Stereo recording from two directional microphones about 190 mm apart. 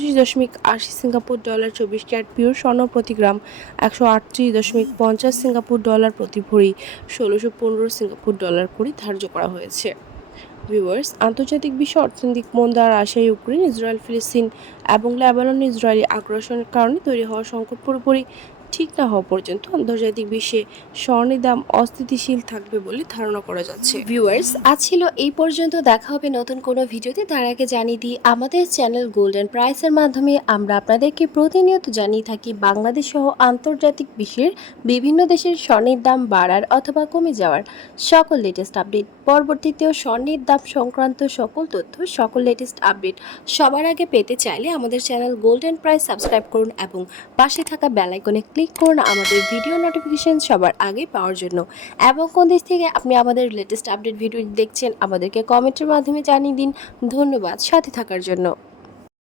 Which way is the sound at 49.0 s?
Centre (ahead or behind).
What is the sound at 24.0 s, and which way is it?
Speech, 35° left (ahead or behind).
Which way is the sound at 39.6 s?
30° left (ahead or behind).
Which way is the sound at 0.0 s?
35° right (ahead or behind).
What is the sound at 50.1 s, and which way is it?
Speech, 35° left (ahead or behind).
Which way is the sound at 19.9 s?
35° right (ahead or behind).